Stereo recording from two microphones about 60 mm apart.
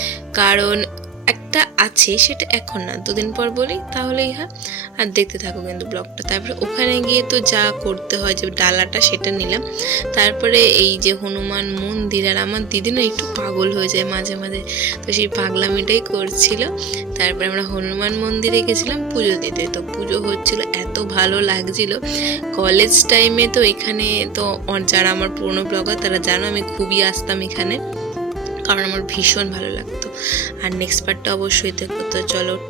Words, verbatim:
কারণ একটা আছে, সেটা এখন না, দুদিন পর বলি তাহলেই হয়। আর দেখতে থাকো কিন্তু ব্লগটা। তারপরে ওখানে গিয়ে তো যা করতে হয়, যে ডালাটা সেটা নিলাম। তারপরে এই যে হনুমান মন্দির, আর আমার দিদি না একটু পাগল হয়ে যায় মাঝে মাঝে, তো সেই পাগলামিটাই করছিল। তারপরে আমরা হনুমান মন্দিরে গেছিলাম পুজো দিতে। তো পুজো হচ্ছিল, এত ভালো লাগছিল। কলেজ টাইমে তো এখানে তো যারা আমার পুরনো ব্লগার তারা জানো আমি খুবই আসতাম এখানে, কারণ আমার ভীষণ ভালো লাগতো। আর নেক্সট পার্টটা অবশ্যই দেখো। তো চলো।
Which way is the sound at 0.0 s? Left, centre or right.
Right.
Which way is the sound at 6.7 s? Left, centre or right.
Right.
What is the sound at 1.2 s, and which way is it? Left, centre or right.
Speech, right.